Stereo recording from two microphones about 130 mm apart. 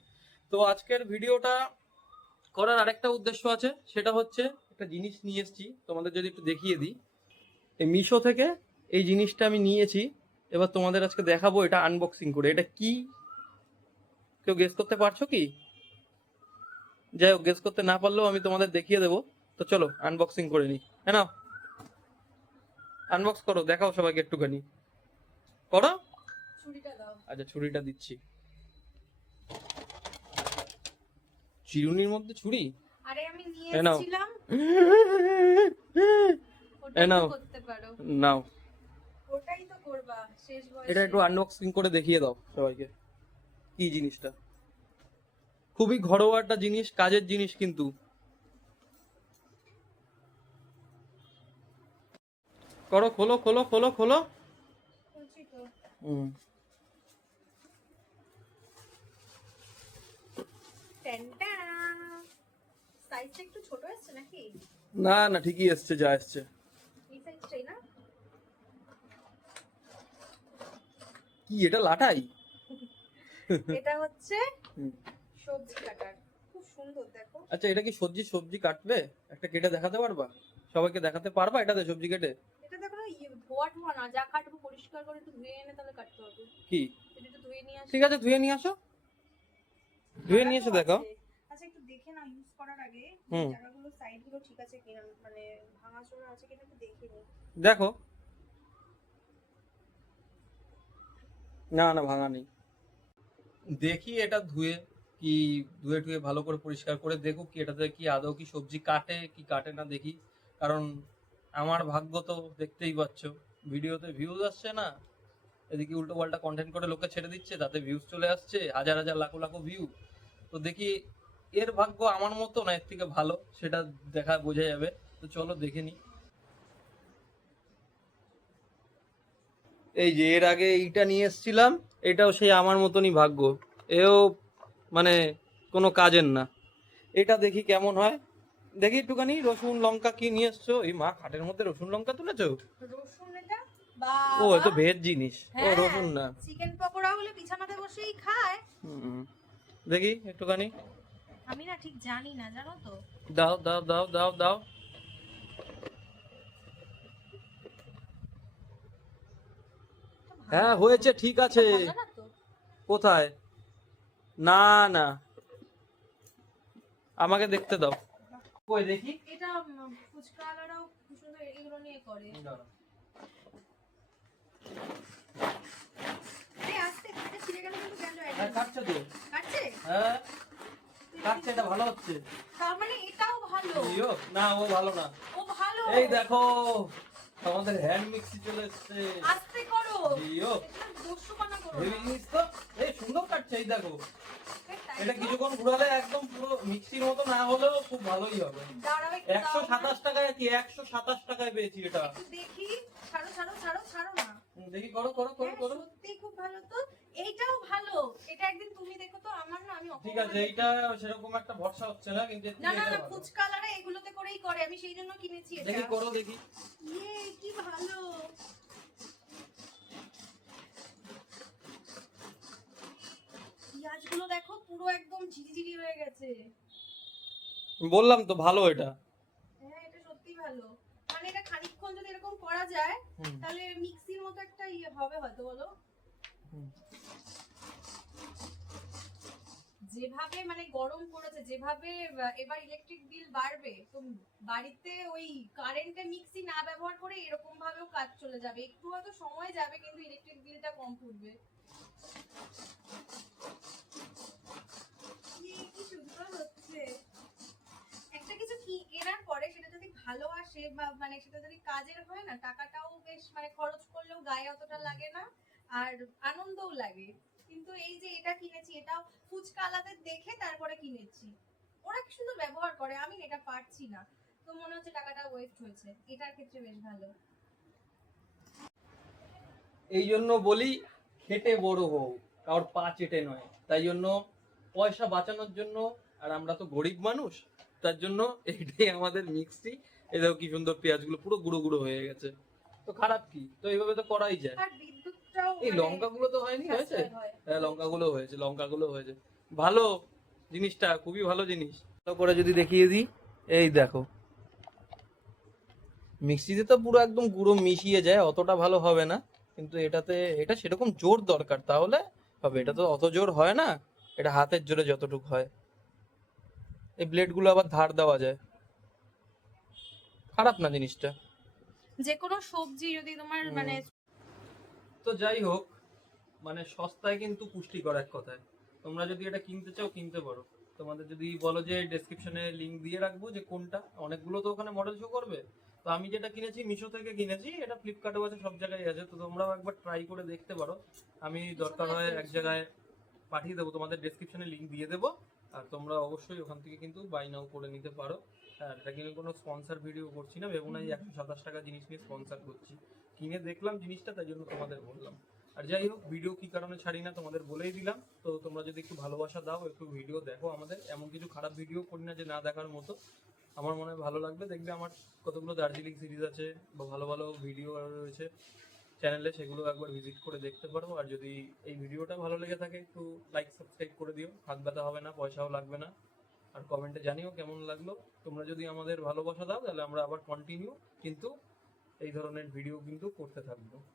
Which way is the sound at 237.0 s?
Centre (ahead or behind).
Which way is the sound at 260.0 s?
5° left (ahead or behind).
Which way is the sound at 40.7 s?
20° left (ahead or behind).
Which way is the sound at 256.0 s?
5° right (ahead or behind).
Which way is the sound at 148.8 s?
20° left (ahead or behind).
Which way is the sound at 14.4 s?
10° right (ahead or behind).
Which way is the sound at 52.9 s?
5° left (ahead or behind).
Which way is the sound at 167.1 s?
15° left (ahead or behind).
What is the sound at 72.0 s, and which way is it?
A man's voice, 20° left (ahead or behind).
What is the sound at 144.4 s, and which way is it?
A woman's voice, 10° left (ahead or behind).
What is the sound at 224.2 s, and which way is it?
A woman's voice, 10° left (ahead or behind).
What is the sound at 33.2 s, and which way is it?
A woman's voice, 5° right (ahead or behind).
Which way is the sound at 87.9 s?
10° left (ahead or behind).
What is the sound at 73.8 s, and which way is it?
A woman's voice, centre (ahead or behind).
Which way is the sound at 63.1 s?
Centre (ahead or behind).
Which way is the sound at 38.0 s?
15° left (ahead or behind).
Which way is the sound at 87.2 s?
5° right (ahead or behind).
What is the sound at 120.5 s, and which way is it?
A man's voice, 5° left (ahead or behind).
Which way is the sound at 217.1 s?
15° left (ahead or behind).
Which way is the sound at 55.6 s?
10° left (ahead or behind).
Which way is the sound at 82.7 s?
Centre (ahead or behind).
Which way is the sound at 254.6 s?
5° right (ahead or behind).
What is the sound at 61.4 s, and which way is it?
Child singing, 15° right (ahead or behind).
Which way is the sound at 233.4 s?
5° left (ahead or behind).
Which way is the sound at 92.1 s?
Centre (ahead or behind).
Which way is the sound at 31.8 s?
25° left (ahead or behind).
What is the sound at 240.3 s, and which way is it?
A woman's voice, 5° left (ahead or behind).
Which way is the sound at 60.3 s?
Centre (ahead or behind).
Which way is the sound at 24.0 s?
10° right (ahead or behind).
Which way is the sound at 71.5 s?
20° left (ahead or behind).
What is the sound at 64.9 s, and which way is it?
A man's voice, 15° left (ahead or behind).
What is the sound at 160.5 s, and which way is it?
A man's voice, 25° left (ahead or behind).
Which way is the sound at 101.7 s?
20° left (ahead or behind).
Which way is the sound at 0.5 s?
10° left (ahead or behind).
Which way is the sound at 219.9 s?
5° right (ahead or behind).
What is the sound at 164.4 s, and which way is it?
A man's voice, 20° left (ahead or behind).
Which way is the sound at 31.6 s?
Centre (ahead or behind).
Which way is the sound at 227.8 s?
Centre (ahead or behind).